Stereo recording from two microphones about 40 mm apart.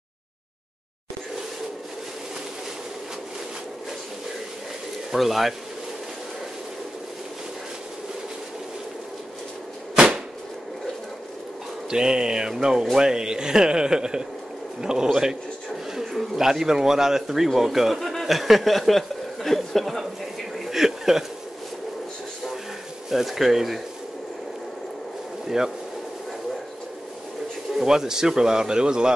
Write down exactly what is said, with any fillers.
We're live. Damn, no way. No way. Not even one out of three woke up. That's crazy. Yep. It wasn't super loud, but it was loud.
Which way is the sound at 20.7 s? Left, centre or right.
Centre.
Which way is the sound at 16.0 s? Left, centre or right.
Centre.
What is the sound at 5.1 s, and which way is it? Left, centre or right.
Speech, centre.